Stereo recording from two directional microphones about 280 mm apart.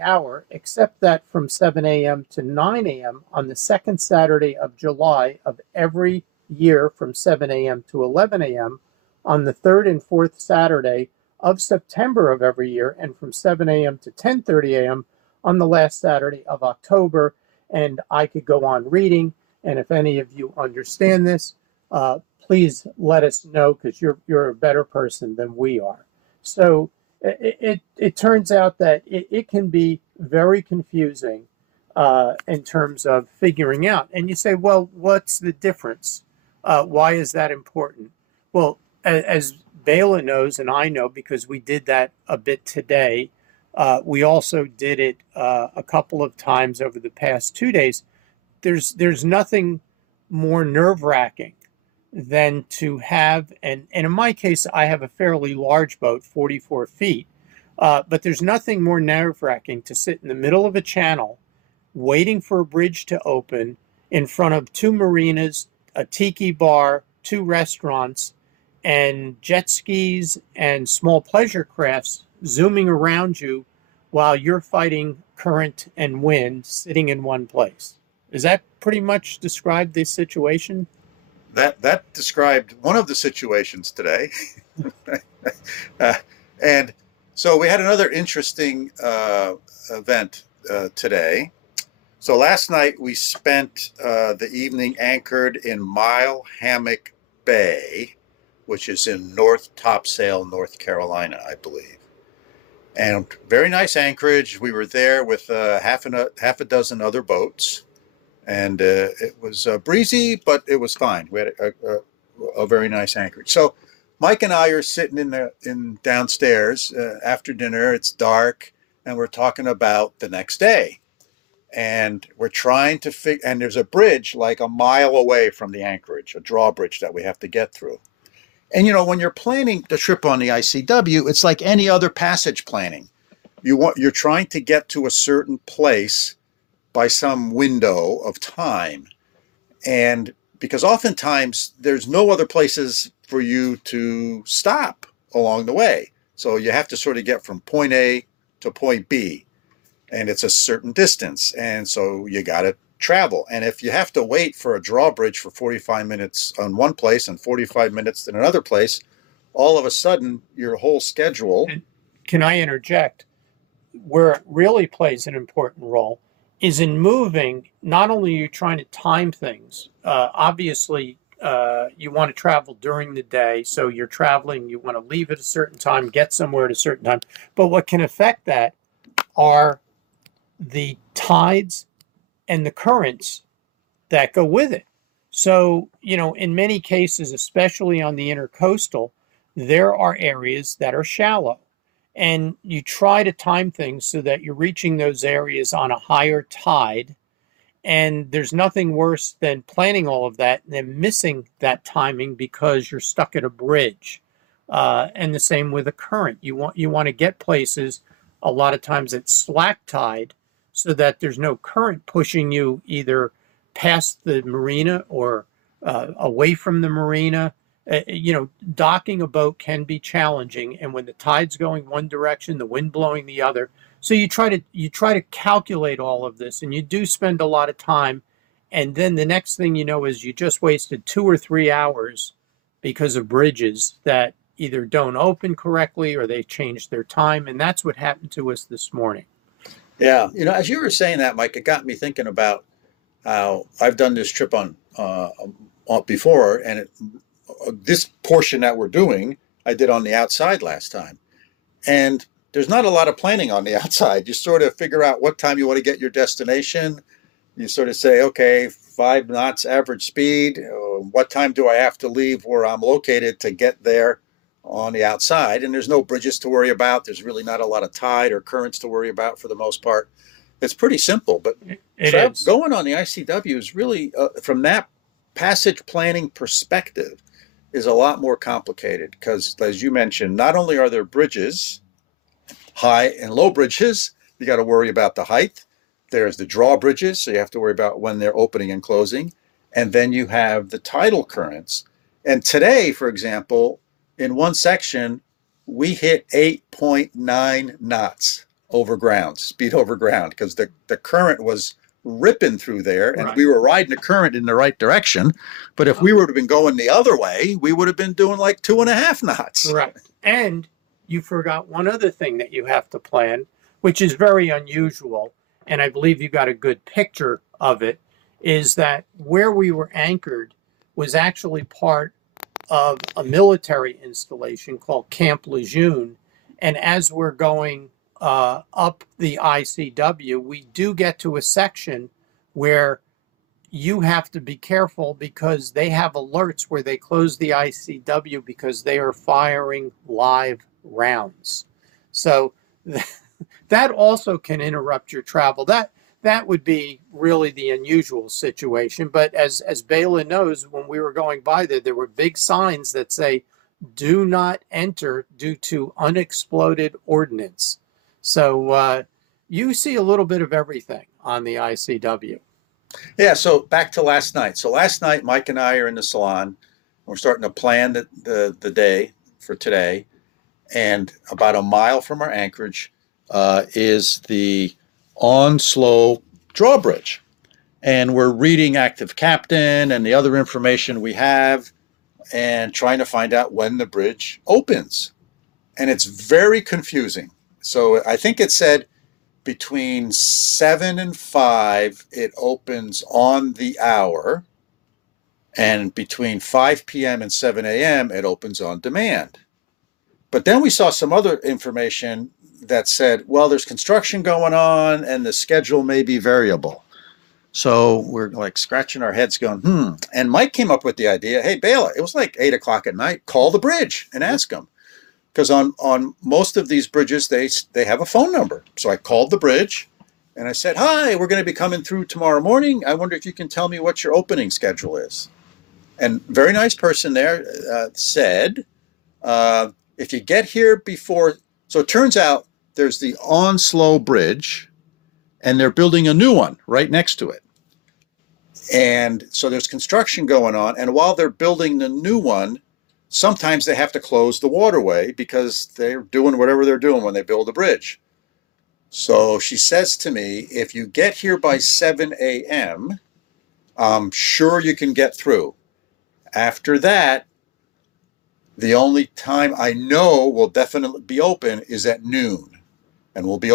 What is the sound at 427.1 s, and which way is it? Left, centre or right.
Speech, left.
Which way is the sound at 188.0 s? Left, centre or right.
Right.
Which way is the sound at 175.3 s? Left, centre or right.
Right.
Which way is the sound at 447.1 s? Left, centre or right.
Left.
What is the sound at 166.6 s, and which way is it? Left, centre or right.
Speech, right.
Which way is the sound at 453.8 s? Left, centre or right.
Left.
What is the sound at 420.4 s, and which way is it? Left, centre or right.
Speech, left.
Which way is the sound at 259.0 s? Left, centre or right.
Left.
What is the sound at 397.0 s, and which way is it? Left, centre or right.
Speech, left.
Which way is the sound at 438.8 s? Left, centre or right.
Left.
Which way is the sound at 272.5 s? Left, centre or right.
Left.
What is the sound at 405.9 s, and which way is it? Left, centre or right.
Speech, left.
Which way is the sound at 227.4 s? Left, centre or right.
Right.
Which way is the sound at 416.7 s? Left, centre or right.
Left.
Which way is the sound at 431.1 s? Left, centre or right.
Left.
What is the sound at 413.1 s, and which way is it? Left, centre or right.
Speech, left.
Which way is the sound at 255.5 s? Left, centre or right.
Left.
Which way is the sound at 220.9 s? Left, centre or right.
Right.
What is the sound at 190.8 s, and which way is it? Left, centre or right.
Speech, right.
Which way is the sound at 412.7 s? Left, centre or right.
Left.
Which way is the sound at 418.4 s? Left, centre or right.
Left.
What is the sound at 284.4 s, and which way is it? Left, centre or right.
Speech, left.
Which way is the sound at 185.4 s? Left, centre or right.
Right.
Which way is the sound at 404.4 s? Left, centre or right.
Left.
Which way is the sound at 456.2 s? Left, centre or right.
Left.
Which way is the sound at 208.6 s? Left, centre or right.
Right.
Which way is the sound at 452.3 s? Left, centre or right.
Left.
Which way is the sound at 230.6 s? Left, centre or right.
Right.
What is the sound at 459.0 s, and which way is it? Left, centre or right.
A man's voice, left.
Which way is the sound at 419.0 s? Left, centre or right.
Left.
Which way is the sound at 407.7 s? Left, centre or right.
Left.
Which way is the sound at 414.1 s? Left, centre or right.
Left.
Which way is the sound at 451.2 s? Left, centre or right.
Left.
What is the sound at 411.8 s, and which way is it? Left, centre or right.
Speech, left.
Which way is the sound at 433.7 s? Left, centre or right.
Left.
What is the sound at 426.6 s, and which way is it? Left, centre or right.
Speech, left.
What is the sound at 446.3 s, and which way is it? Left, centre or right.
Speech, left.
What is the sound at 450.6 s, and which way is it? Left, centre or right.
Speech, left.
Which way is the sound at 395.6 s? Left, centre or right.
Left.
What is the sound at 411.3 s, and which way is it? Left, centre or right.
Speech, left.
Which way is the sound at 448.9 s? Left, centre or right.
Left.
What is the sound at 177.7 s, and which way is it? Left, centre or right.
Speech, right.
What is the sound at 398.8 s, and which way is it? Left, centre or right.
Speech, left.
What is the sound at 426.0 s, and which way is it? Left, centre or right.
Speech, left.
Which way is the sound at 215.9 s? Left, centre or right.
Right.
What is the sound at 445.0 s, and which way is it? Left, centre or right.
Speech, left.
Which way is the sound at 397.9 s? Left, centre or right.
Left.